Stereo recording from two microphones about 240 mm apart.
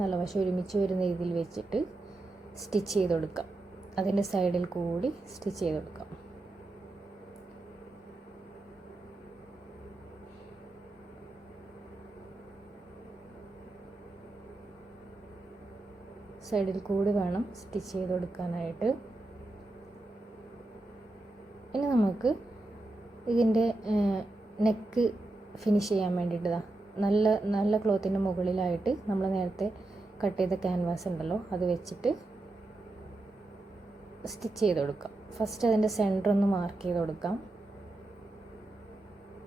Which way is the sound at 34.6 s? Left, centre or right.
Centre.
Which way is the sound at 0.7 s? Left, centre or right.
Centre.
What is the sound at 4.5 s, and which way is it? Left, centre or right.
A woman's voice, right.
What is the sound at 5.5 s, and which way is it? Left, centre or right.
A woman's voice, centre.